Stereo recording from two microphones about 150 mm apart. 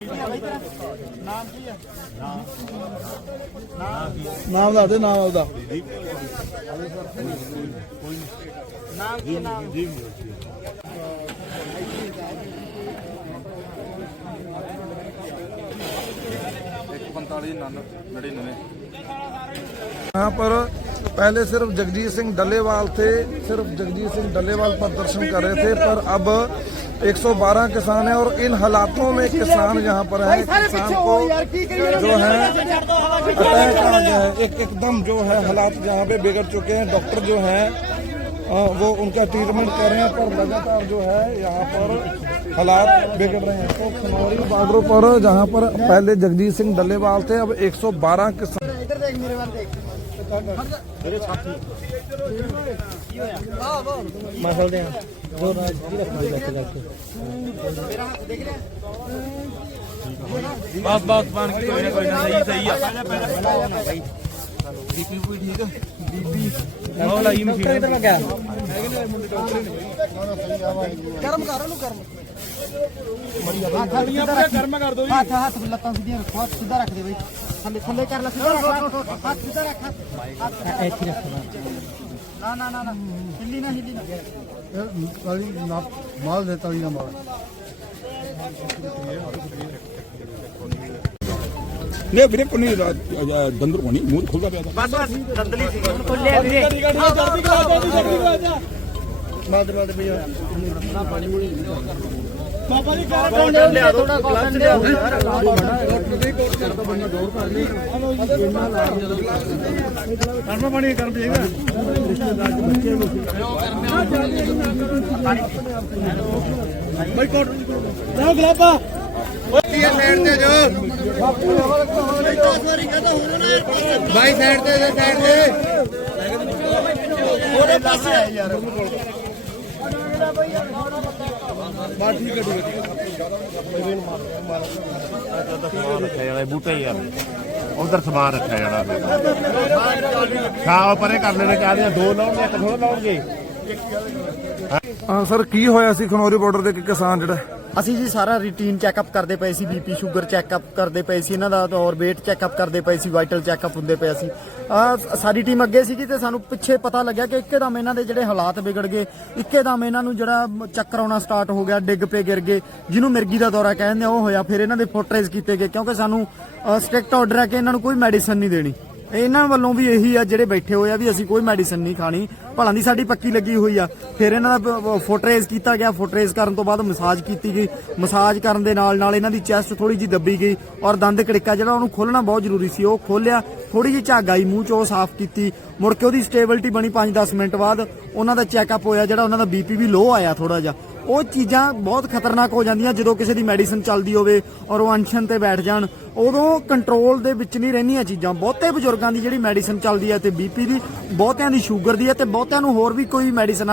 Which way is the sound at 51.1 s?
25° left (ahead or behind).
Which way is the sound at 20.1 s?
15° right (ahead or behind).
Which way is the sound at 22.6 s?
30° right (ahead or behind).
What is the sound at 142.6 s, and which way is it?
A man's voice, 35° right (ahead or behind).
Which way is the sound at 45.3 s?
35° right (ahead or behind).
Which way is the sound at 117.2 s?
90° right.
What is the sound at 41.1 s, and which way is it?
Speech, 60° right (ahead or behind).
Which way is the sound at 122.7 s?
60° left (ahead or behind).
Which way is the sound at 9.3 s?
15° left (ahead or behind).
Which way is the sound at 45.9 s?
20° right (ahead or behind).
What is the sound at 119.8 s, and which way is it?
Speech, 90° left.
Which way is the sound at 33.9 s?
55° right (ahead or behind).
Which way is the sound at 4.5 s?
50° right (ahead or behind).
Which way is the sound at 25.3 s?
25° right (ahead or behind).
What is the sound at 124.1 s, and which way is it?
Speech, 90° left.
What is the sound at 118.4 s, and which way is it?
Speech, 50° right (ahead or behind).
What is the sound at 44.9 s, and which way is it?
Speech, 35° right (ahead or behind).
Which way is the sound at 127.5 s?
55° left (ahead or behind).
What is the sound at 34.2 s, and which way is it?
Speech, 40° right (ahead or behind).